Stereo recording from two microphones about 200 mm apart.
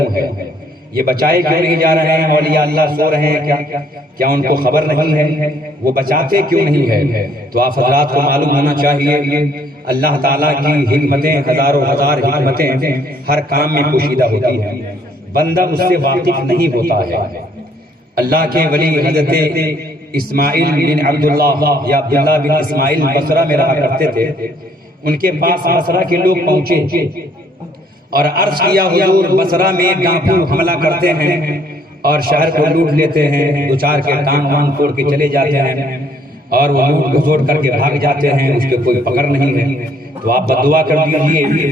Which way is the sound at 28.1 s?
45° right (ahead or behind).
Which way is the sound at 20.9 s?
50° right (ahead or behind).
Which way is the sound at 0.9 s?
50° right (ahead or behind).